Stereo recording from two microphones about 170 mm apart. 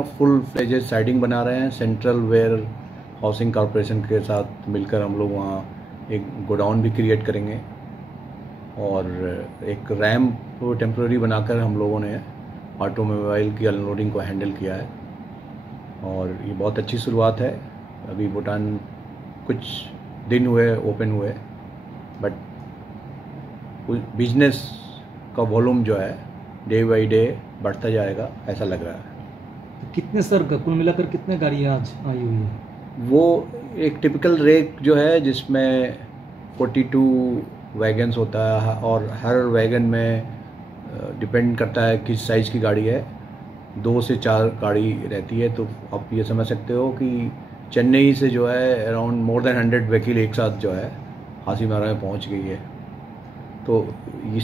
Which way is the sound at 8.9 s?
10° left (ahead or behind).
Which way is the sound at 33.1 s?
5° left (ahead or behind).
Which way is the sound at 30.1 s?
40° right (ahead or behind).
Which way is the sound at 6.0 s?
10° left (ahead or behind).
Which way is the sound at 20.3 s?
10° left (ahead or behind).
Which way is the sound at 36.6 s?
5° left (ahead or behind).